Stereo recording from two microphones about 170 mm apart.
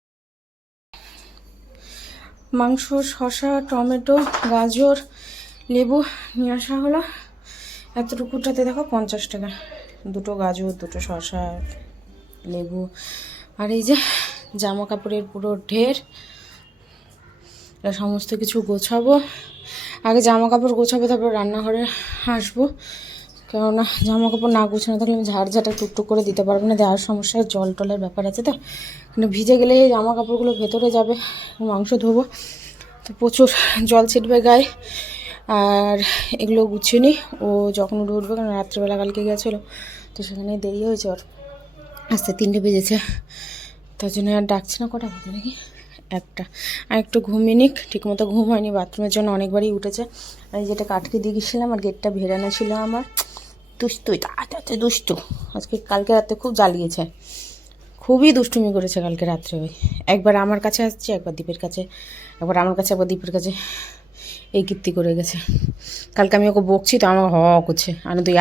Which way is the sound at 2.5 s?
5° right (ahead or behind).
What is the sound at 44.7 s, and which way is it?
Speech, 30° left (ahead or behind).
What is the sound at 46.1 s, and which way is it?
Speech, centre (ahead or behind).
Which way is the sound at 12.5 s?
10° left (ahead or behind).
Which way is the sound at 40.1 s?
20° left (ahead or behind).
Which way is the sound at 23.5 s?
25° left (ahead or behind).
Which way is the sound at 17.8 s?
Centre (ahead or behind).